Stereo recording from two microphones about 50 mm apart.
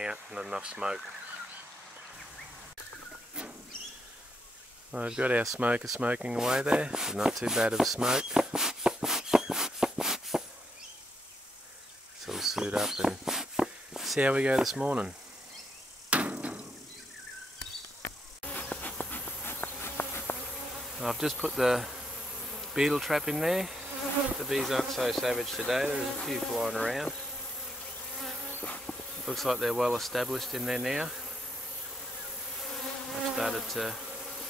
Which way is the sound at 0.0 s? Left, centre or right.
Centre.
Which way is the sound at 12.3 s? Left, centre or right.
Centre.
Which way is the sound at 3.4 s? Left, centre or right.
Centre.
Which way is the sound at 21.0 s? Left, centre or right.
Centre.